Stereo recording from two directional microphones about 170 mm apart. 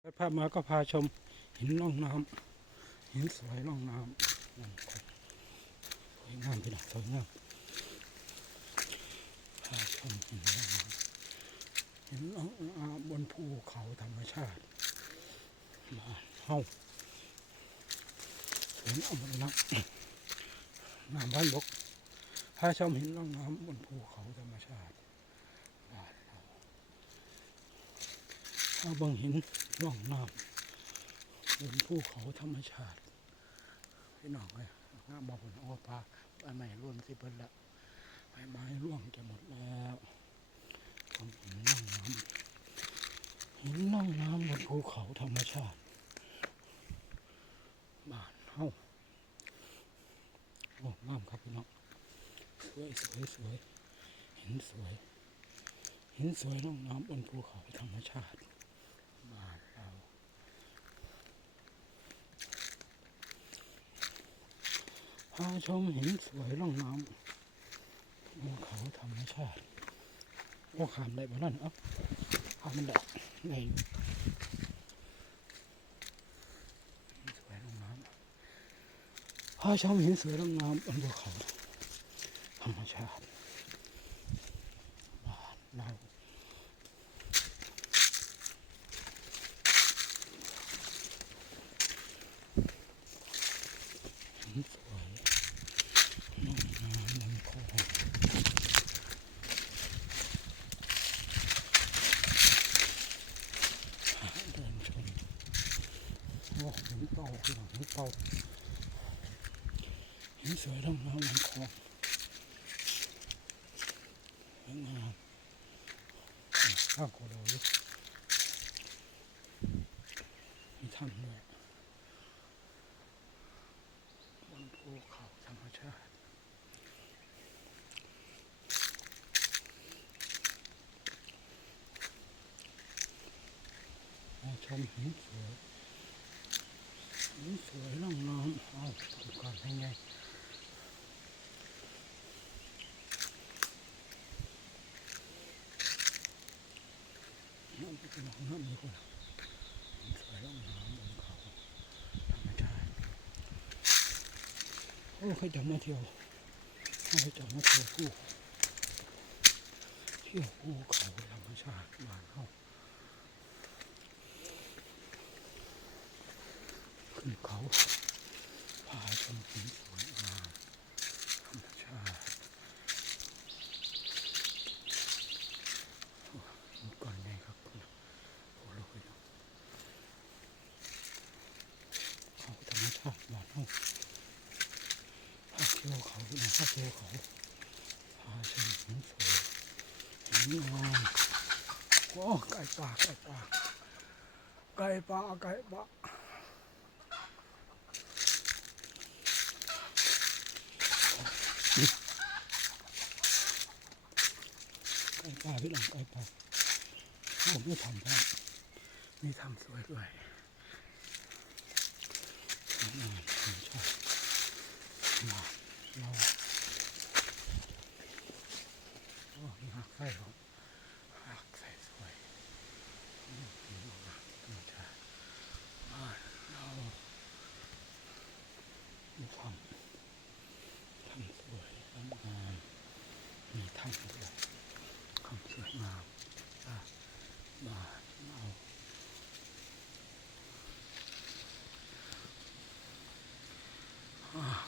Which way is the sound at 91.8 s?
65° left (ahead or behind).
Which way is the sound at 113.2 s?
45° left (ahead or behind).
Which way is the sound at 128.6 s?
80° left.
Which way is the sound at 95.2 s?
70° left (ahead or behind).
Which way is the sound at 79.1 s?
90° left.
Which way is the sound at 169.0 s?
90° left.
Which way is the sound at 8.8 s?
65° left (ahead or behind).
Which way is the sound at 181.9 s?
85° left.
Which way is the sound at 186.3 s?
70° left (ahead or behind).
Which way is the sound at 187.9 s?
70° left (ahead or behind).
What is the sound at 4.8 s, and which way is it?
Speech, 75° left (ahead or behind).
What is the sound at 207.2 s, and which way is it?
Wild animals, 75° left (ahead or behind).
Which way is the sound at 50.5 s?
35° right (ahead or behind).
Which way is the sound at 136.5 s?
75° left (ahead or behind).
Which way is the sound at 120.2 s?
70° left (ahead or behind).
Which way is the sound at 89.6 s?
80° left.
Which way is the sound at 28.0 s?
80° left.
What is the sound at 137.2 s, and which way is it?
Wild animals, 85° left.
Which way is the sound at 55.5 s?
70° left (ahead or behind).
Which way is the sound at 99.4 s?
55° left (ahead or behind).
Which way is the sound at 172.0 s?
90° left.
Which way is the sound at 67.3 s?
90° left.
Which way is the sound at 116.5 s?
90° left.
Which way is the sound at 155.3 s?
45° right (ahead or behind).